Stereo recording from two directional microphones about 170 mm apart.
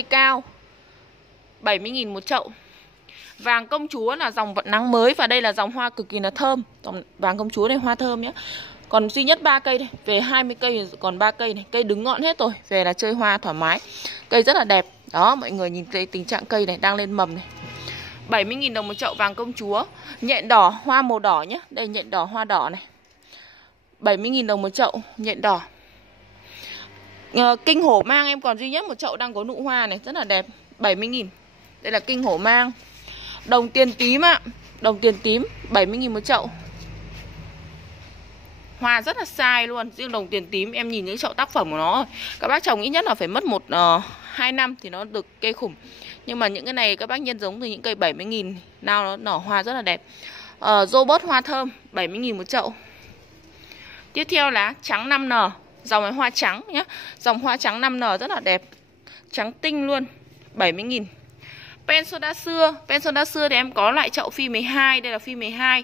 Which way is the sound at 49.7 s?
Centre (ahead or behind).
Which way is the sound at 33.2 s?
40° right (ahead or behind).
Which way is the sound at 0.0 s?
25° right (ahead or behind).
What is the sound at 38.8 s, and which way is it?
Speech, centre (ahead or behind).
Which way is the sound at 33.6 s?
20° right (ahead or behind).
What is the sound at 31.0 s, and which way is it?
A woman's voice, 15° right (ahead or behind).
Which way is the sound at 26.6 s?
30° right (ahead or behind).